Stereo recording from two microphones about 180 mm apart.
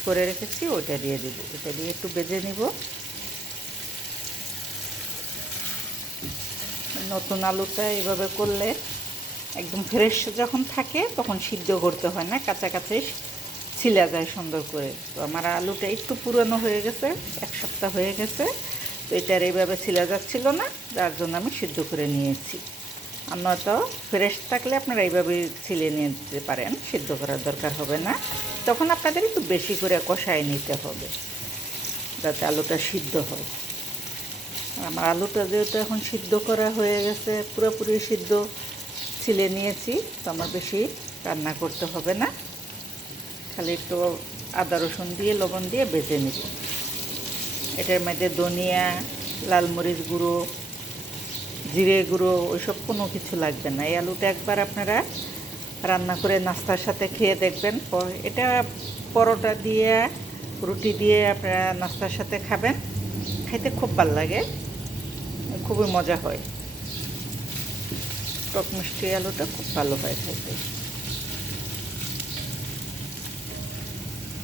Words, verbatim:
করে রেখেছি ওটা দিয়ে দেব। ওটা দিয়ে একটু ভেজে নিব। নতুন আলুটা এইভাবে করলে একদম ফ্রেশ যখন থাকে তখন সিদ্ধ করতে হয় না, কাঁচা কাঁচা ছিলা যায় সুন্দর করে। তো আমার আলুটা একটু পুরানো হয়ে গেছে, এক সপ্তাহ হয়ে গেছে, তো এটার এইভাবে ছিলা যাচ্ছিল না, যার জন্য আমি সিদ্ধ করে নিয়েছি। আর নয়তো ফ্রেশ থাকলে আপনারা এইভাবে ছিলে নিয়ে দিতে পারেন, সিদ্ধ করার দরকার হবে না। তখন আপনাদের একটু বেশি করে কষায় নিতে হবে যাতে আলুটা সিদ্ধ হয়। আমার আলুটা যেহেতু এখন সিদ্ধ করা হয়ে গেছে, পুরোপুরি সিদ্ধ ছিলে নিয়েছি, তো আমার বেশি রান্না করতে হবে না, খালি একটু আদা রসুন দিয়ে লবণ দিয়ে ভেজে নেব। এটার মধ্যে ধনিয়া, লাল মরিচ গুঁড়ো, জিরে গুঁড়ো ওইসব কোনো কিছু লাগবে না। এই আলুটা একবার আপনারা রান্না করে নাস্তার সাথে খেয়ে দেখবেন। এটা পরোটা দিয়ে, রুটি দিয়ে আপনারা নাস্তার সাথে খাবেন, খাইতে খুব ভালো লাগে, খুবই মজা হয়। টক মিষ্টি আলুটা খুব ভালো হয় খাইতে।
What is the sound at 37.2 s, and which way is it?
Speech, 20° left (ahead or behind).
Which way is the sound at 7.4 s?
10° left (ahead or behind).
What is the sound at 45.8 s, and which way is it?
Speech, 10° left (ahead or behind).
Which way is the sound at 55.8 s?
10° left (ahead or behind).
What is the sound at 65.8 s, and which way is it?
Speech, centre (ahead or behind).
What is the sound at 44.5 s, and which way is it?
Speech, 5° left (ahead or behind).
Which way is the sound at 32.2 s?
10° left (ahead or behind).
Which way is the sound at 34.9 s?
10° left (ahead or behind).